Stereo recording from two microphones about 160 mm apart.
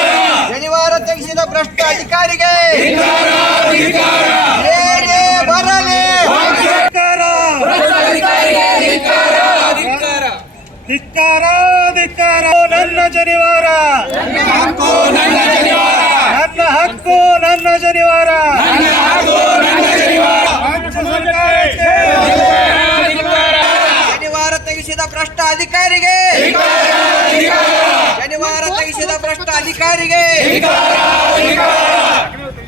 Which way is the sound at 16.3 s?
5° right (ahead or behind).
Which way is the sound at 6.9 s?
10° right (ahead or behind).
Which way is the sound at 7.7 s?
20° right (ahead or behind).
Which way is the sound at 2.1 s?
10° left (ahead or behind).